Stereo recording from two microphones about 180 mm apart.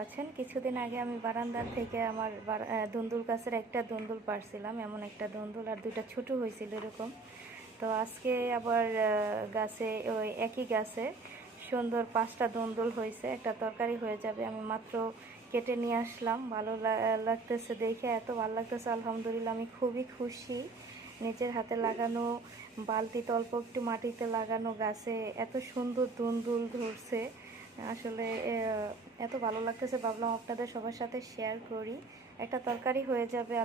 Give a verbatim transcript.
আছেন কিছুদিন আগে আমি বারান্দার থেকে আমার দুন্দুল গাছের একটা দুন্দুল পারছিলাম, এমন একটা দুন্দুল, আর দুইটা ছোট হয়েছিল এরকম। তো আজকে আবার গাছে ওই একই গাছে সুন্দর পাঁচটা দুন্দুল হয়েছে, একটা তরকারি হয়ে যাবে। আমি মাত্র কেটে নিয়ে আসলাম, ভালো লাগতেছে দেখে, এত ভালো লাগতেছে আলহামদুলিল্লাহ। আমি খুবই খুশি, নিজের হাতে লাগানো বালতিতে অল্প একটু মাটিতে লাগানো গাছে এত সুন্দর দুন্দুল ধরছে, আসলে এত ভালো লাগতেছে। ভাবলাম আপনাদের সবার সাথে শেয়ার করি, একটা তরকারি হয়ে যাবে।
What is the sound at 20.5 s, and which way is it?
Speech, 20° right (ahead or behind).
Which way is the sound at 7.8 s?
20° right (ahead or behind).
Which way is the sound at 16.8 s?
15° right (ahead or behind).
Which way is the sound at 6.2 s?
15° right (ahead or behind).